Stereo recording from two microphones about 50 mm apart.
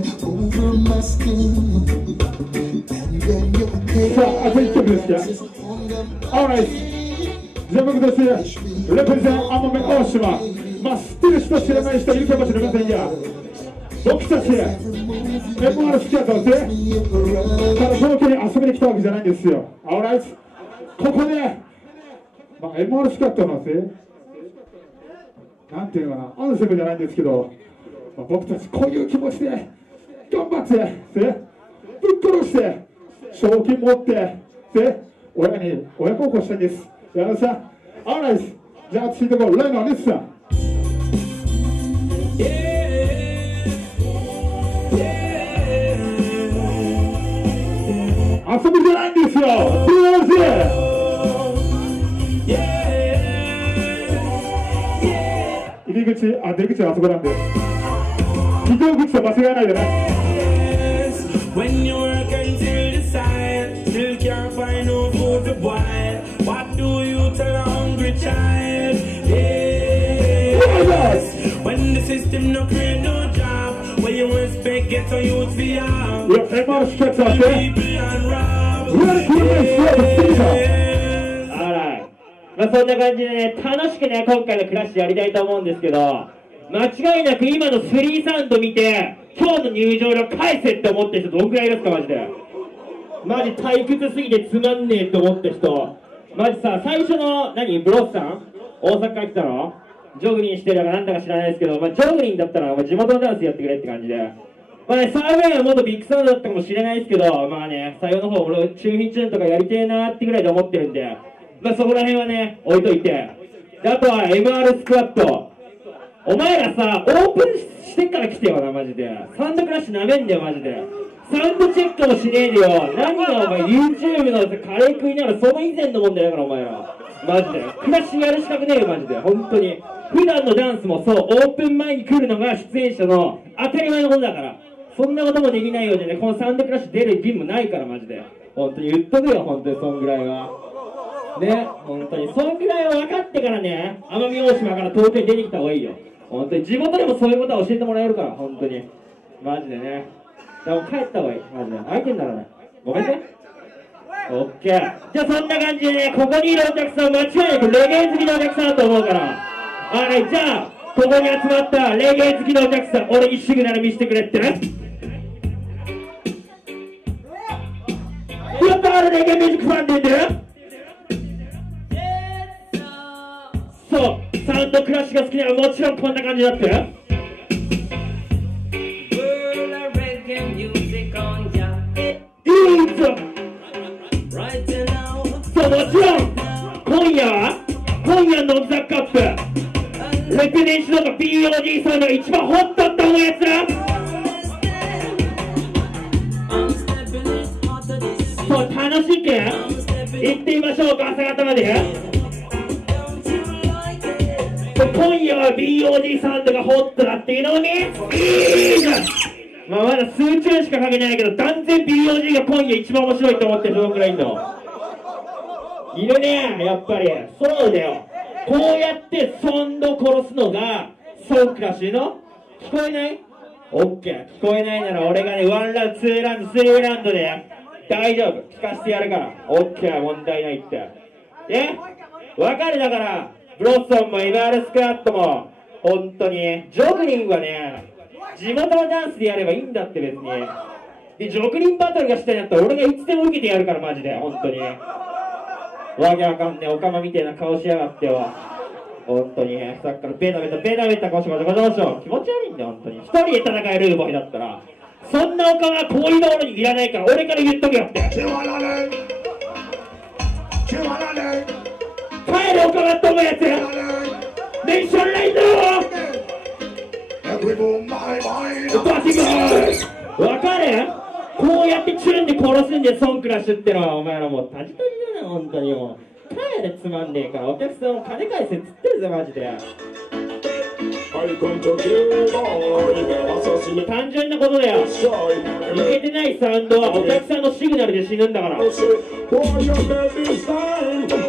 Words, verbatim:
over my skin. And then your hair. Ça, avec le plus, alright. J'aimerais que vous représentez un moment Oshima. Ma style, je suis le meilleur, je suis le meilleur, je suis le meilleur. Donc, ça c'est. Et moi, je suis à côté. Ça va donc遊びに来たわけじゃないんですよ。alright。ここで、まあ、エムアール スキャットのせい。なんていうのかな、アンセムじゃないんですけど、まあ、僕たちこういう気持ちで頑張って、ぶっ殺して、賞金持って、親に親孝行したいんです。やるさ。alright。じゃあ、次のところ、レイノーですさ。遊びじゃないんですよ。どうせ。入り口、あ、出口はあそこなんで。非常口と間違いないでね。When you work until the side, still can't find no food to buy. What do you tell a hungry child? Yes. When the system no create no job, where you expect get a youth for you? Yep, M R stretch out there. Really cool, nice. Alright. まあそんな感じでね、楽しくね、今回のクラッシュやりたいと思うんですけど、間違いなく今のスリーサウンド見て、今日の入場料返せって思った人どんくらいいるんですか、マジで。マジ退屈すぎてつまんねえって思った人。マジさ、最初の、何、ブロスさん大阪から来たのジョグリンしてるかなんだか知らないですけど、まあ、ジョグリンだったら、まあ、地元のダンスやってくれって感じで。まあね、サーブラインは元ビッグサウンドだったかもしれないですけど、まあね、最後の方、俺、中品チューンとかやりてえなーってぐらいで思ってるんで、まあそこら辺はね、置いといて。で、あとは エムアール スクワット。お前らさ、オープンしてから来てよな、マジで。サウンドクラッシュなめんだよ、マジで。サウンドチェックもしねえでよ。何がお前 YouTube のカレー食いながらその以前の問題だから、お前ら。マジで。クラッシュやる資格ねえよ、マジで。本当に。普段のダンスもそう、オープン前に来るのが出演者の当たり前のことだから。そんなこともできないようでね、このサウンドクラッシュ出る義務ないから、マジで。本当に言っとくよ、本当にそんぐらいは。ね、本当に。そんぐらいは分かってからね、奄美大島から東京に出てきた方がいいよ。本当に。地元でもそういうことは教えてもらえるから、本当に。マジでね。でも帰った方がいい、マジで。相手にならない。ごめんね。オッケー。じゃあそんな感じでね、ここにいるお客さん、間違いなくレゲエ好きのお客さんだと思うから。あれ、じゃあ、ここに集まったレゲエ好きのお客さん、俺にシグナル見せてくれってね。やったー、レゲエミュージックファンでいてる？そう、サウンドクラッシュが好きならもちろんこんな感じになってる。いいぞ。そう、もちろん今夜は今夜のザ・カップレペデンシノと ピーオーディー さんの一番ホットって思うやつら。そう、楽しく行ってみましょうか、朝方まで。今夜は ビーオーディー サウンドがホットだっていうのをね、いいじゃん。まあまだ数チューンしかかけないけど、断然 ビーオーディー が今夜一番面白いと思ってるどのくらいいんのいるね、やっぱり。そうだよ。こうやってサウンドを殺すのがソンクラッシュの聞こえない？オッケー。聞こえないなら俺がね、ワンラウンド、ツーラウンド、スリーラウンドで大丈夫。聞かせてやるから。オッケー、問題ないって。え？わかるだから、ブロッソンも エムアール スクワットも、本当に、ジョグリンはね、地元のダンスでやればいいんだって別に。で、ジョグリンバトルがしたいんだったら俺がいつでも受けてやるからマジで、本当に。わけわかんねえ、オカマみたいな顔しやがってよ。本当に、さっきからベタベタ、ベタベタ、ゴシゴシゴシゴシゴシ。気持ち悪いんだよ、本当に。一人で戦えるルーボイだったら、そんなオカマはこういうところにいらないから、俺から言っとけよって。帰れ、オカマと思うやつ。ネーションライドバシゴーわかる？こうやってチューンで殺すんで、ソンクラッシュってのは、お前らもうタジタジだな、本当にもう。帰れ、つまんねえから、お客さんも金返せっつってるぞ、マジで。単純なことだよ。抜けてないサウンドはお客さんのシグナルで死ぬんだから。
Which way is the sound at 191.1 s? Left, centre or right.
Centre.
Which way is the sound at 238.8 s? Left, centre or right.
Right.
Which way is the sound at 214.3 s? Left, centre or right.
Right.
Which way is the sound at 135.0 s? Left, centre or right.
Right.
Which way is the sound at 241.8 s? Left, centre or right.
Right.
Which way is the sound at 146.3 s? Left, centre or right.
Right.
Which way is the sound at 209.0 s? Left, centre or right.
Right.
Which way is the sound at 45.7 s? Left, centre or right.
Right.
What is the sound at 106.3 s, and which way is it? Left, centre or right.
A man's voice, right.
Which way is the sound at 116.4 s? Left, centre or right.
Centre.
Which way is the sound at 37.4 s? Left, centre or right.
Centre.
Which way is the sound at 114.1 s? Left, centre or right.
Centre.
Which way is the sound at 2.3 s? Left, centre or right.
Right.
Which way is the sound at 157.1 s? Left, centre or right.
Right.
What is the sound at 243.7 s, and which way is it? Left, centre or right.
A man's voice, right.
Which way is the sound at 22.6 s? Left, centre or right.
Centre.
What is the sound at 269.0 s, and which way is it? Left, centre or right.
Bird, centre.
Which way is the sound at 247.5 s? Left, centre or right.
Right.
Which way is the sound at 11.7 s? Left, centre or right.
Right.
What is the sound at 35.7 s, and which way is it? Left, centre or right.
A man's voice, centre.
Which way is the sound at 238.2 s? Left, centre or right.
Right.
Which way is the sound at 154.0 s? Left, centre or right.
Right.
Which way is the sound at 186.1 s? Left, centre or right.
Right.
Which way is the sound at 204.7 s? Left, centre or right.
Centre.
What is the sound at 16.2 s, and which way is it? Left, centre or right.
Speech, centre.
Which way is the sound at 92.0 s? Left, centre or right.
Right.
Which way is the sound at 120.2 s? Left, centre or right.
Right.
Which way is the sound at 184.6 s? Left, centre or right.
Right.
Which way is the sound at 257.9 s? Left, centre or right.
Right.